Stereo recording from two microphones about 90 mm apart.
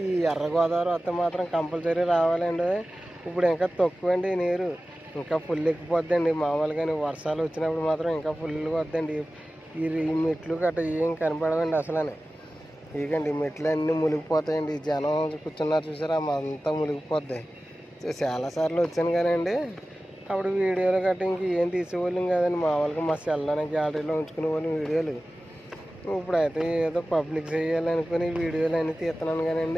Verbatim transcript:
ఈ ఎర్ర గోదావరి వస్తే మాత్రం కంపల్సరీ రావాలండి. ఇప్పుడు ఇంకా తక్కువ అండి నీరు, ఇంకా ఫుల్ ఎక్కిపోద్దండి. మామూలుగా వర్షాలు వచ్చినప్పుడు మాత్రం ఇంకా ఫుల్గా వద్దండి. ఈ మెట్లు గట్ట ఏం కనపడవండి అసలని. ఇకండి మెట్లు అన్నీ మునిగిపోతాయండి. జనం కూర్చున్నారు చూసారా, అంతా మునిగిపోద్ది. చాలాసార్లు వచ్చాను కానండి, అప్పుడు వీడియోలు గట్ట ఇంక ఏం తీసేవాళ్ళం కదండి. మామూలుగా మా సెల్లోనే గ్యాలరీలో ఉంచుకునే వాళ్ళం వీడియోలు. ఇప్పుడైతే ఏదో పబ్లిక్ చేయాలనుకుని వీడియోలు అన్నీ తీస్తున్నాను కానండి.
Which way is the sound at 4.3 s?
10° left (ahead or behind).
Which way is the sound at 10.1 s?
20° left (ahead or behind).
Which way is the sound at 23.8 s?
5° left (ahead or behind).